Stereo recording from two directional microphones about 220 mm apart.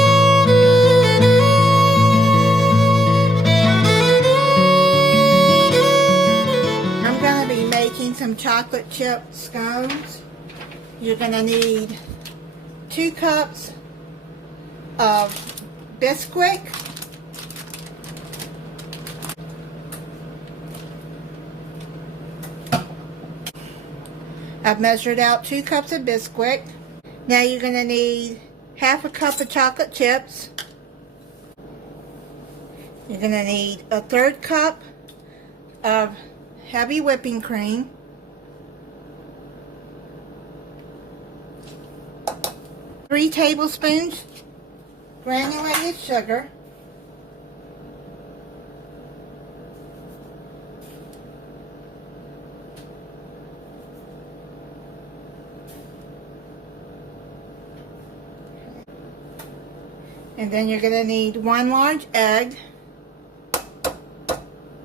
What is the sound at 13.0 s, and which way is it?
A woman's voice, 40° right (ahead or behind).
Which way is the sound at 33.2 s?
40° right (ahead or behind).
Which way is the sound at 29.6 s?
40° right (ahead or behind).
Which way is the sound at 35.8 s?
40° right (ahead or behind).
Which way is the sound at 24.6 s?
35° right (ahead or behind).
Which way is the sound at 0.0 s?
Centre (ahead or behind).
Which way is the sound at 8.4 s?
40° right (ahead or behind).